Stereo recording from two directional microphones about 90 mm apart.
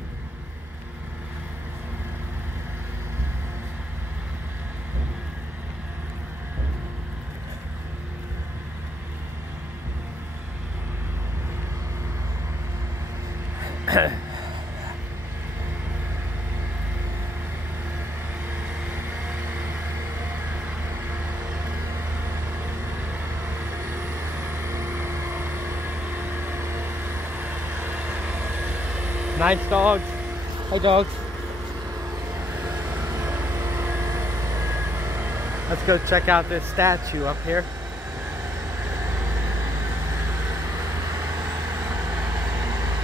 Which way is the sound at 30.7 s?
70° right (ahead or behind).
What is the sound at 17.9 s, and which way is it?
Vehicle, 20° right (ahead or behind).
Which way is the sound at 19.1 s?
15° right (ahead or behind).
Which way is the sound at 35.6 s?
35° right (ahead or behind).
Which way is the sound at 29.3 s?
15° right (ahead or behind).